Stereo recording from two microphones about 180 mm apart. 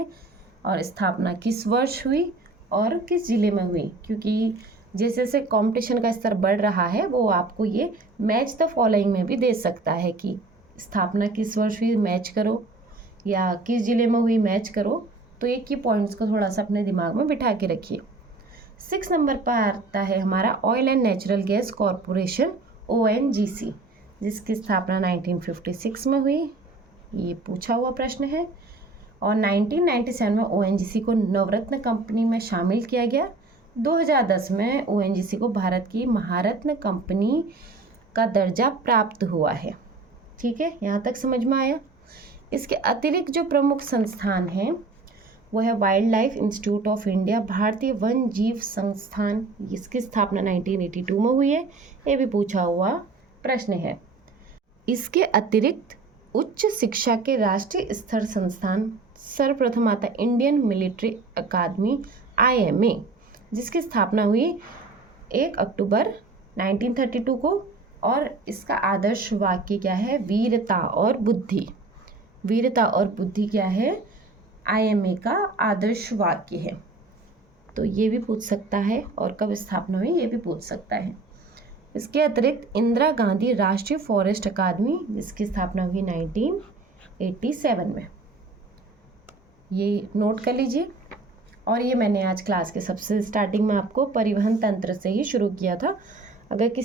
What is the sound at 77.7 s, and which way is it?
Speech, 45° right (ahead or behind).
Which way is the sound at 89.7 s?
60° right (ahead or behind).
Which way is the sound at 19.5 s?
55° right (ahead or behind).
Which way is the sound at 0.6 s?
65° right (ahead or behind).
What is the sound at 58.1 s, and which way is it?
A woman's voice, 45° right (ahead or behind).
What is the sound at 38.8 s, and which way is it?
Speech, 55° right (ahead or behind).